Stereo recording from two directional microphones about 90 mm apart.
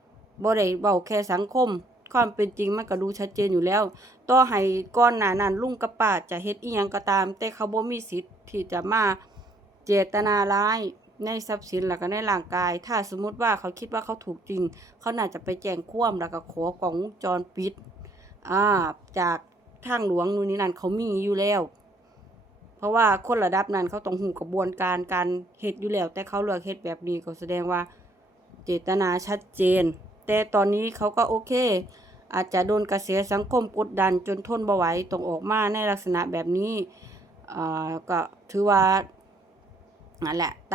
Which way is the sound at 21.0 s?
35° right (ahead or behind).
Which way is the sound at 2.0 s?
30° right (ahead or behind).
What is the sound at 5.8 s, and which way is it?
Speech, 30° right (ahead or behind).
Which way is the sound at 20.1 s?
40° right (ahead or behind).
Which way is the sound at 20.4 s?
40° right (ahead or behind).